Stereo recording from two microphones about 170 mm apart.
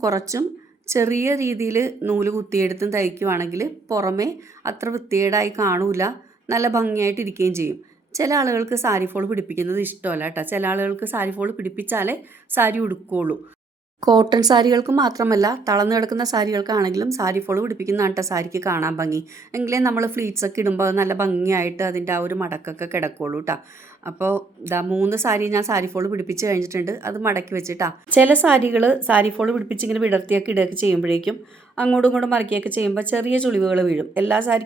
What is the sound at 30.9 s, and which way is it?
A woman's voice, centre (ahead or behind).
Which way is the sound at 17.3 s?
15° right (ahead or behind).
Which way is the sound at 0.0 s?
20° right (ahead or behind).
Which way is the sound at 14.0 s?
20° right (ahead or behind).